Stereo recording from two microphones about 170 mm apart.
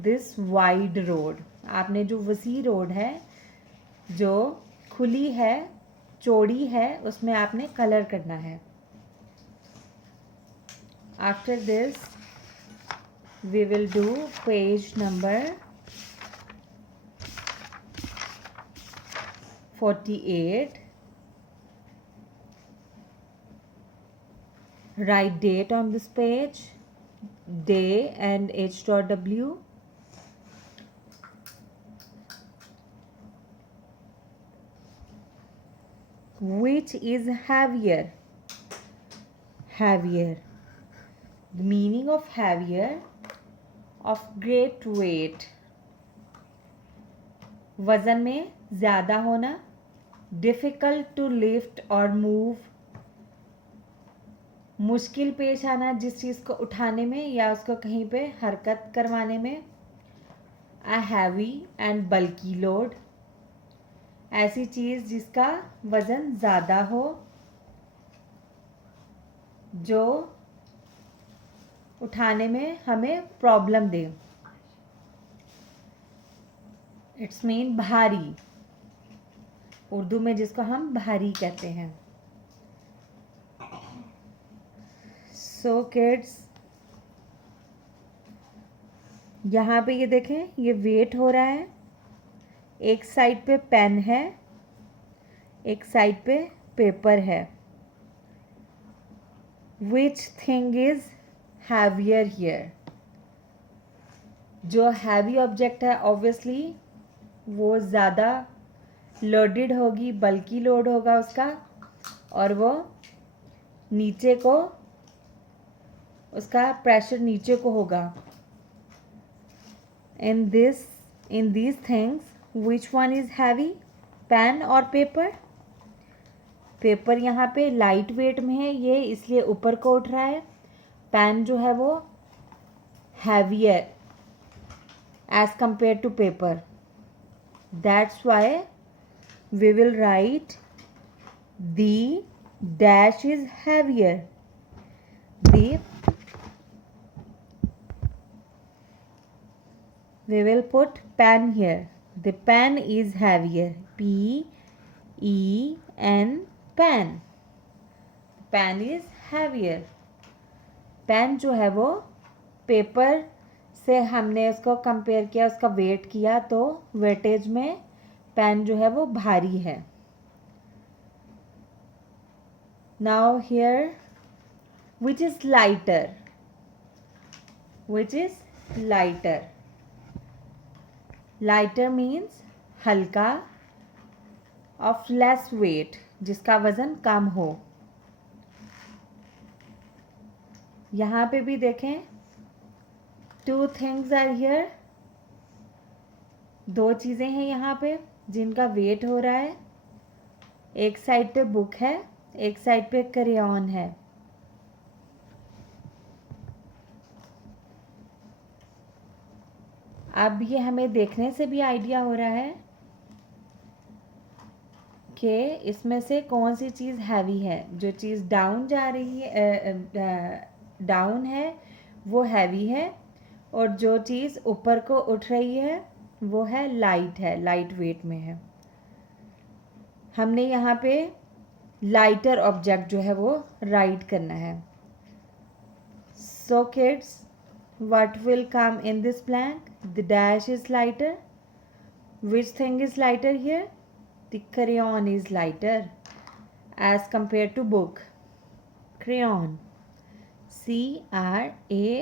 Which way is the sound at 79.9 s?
55° right (ahead or behind).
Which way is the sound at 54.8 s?
50° right (ahead or behind).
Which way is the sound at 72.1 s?
55° right (ahead or behind).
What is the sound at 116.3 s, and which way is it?
A woman's voice, 55° right (ahead or behind).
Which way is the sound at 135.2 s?
45° right (ahead or behind).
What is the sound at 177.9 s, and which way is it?
A woman's voice, 50° right (ahead or behind).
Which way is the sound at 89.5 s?
60° right (ahead or behind).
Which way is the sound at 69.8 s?
55° right (ahead or behind).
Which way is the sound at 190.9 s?
50° right (ahead or behind).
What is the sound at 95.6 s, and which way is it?
A woman's voice, 60° right (ahead or behind).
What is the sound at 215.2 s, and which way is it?
A woman's voice, 50° right (ahead or behind).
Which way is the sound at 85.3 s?
55° right (ahead or behind).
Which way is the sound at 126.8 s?
50° right (ahead or behind).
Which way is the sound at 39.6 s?
65° right (ahead or behind).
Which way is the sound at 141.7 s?
60° right (ahead or behind).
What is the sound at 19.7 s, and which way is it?
A woman's voice, 55° right (ahead or behind).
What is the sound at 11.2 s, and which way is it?
A woman's voice, 55° right (ahead or behind).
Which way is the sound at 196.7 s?
55° right (ahead or behind).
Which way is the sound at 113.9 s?
55° right (ahead or behind).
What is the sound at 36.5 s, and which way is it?
Speech, 60° right (ahead or behind).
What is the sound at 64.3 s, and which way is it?
A woman's voice, 55° right (ahead or behind).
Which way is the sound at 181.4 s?
50° right (ahead or behind).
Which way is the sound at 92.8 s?
55° right (ahead or behind).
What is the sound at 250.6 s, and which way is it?
A woman's voice, 50° right (ahead or behind).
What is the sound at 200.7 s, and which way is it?
A woman's voice, 50° right (ahead or behind).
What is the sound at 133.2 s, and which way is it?
A woman's voice, 45° right (ahead or behind).